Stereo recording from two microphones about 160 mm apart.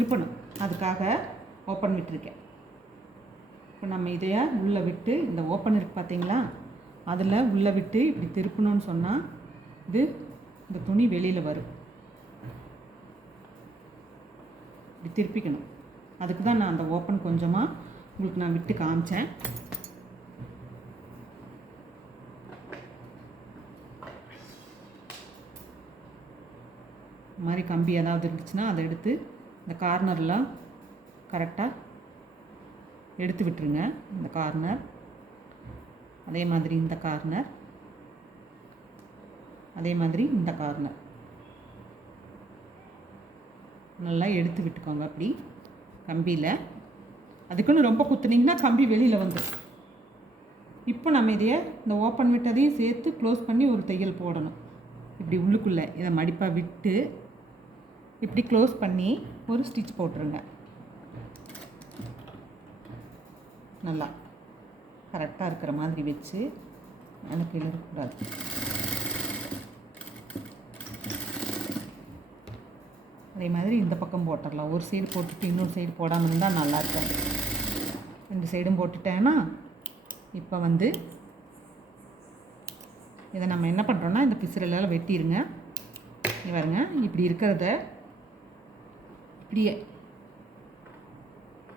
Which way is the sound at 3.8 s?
40° right (ahead or behind).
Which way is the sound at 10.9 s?
45° right (ahead or behind).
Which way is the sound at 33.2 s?
50° right (ahead or behind).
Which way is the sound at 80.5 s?
55° right (ahead or behind).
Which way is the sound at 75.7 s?
45° right (ahead or behind).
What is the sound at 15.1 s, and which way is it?
A woman's voice, 50° right (ahead or behind).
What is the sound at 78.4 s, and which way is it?
A woman's voice, 50° right (ahead or behind).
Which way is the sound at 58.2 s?
50° right (ahead or behind).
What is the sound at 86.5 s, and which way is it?
A woman's voice, 50° right (ahead or behind).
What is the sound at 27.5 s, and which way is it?
Speech, 50° right (ahead or behind).